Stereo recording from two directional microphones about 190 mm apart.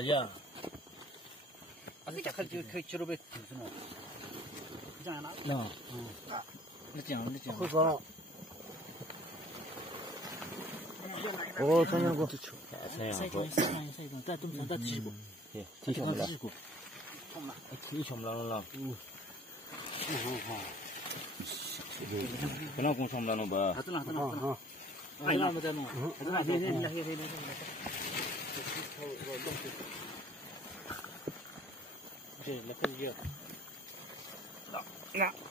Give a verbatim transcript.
Ya. Asal cakap ke ceroboh tu semua. Jangan nak. Ya. Ni jangan, ni jangan. Kau oh, saya nak tu. Saya nak. Saya saya saya. Dah tu dah cipu. Eh, cipu lah. Cipu lah. Cipu lah lah. Uh. Kenapa kau cipu lah no ba? Atuna, atuna, atuna. Ay, na macam no. Atuna, ni ni lagi ni. Okay, lepas dia. Nak, nak.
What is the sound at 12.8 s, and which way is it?
Speech, 30° left (ahead or behind).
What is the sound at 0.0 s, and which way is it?
Speech, 25° left (ahead or behind).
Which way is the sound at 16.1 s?
20° left (ahead or behind).